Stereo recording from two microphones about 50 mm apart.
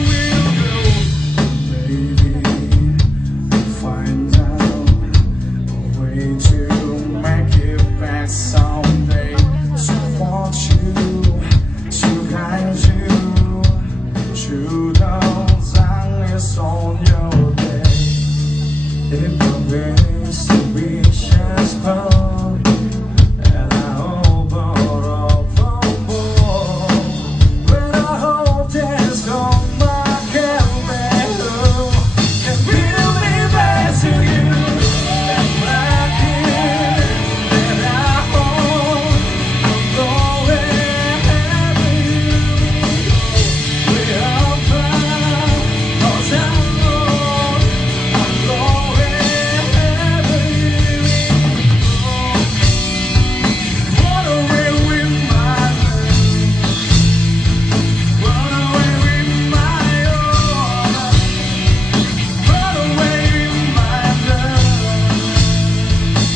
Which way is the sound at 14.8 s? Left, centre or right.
Left.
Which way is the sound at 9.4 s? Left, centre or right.
Centre.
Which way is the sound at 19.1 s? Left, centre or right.
Left.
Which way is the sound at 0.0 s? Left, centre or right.
Left.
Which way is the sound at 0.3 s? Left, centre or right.
Centre.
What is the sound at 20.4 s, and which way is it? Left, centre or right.
Music, left.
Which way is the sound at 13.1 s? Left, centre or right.
Centre.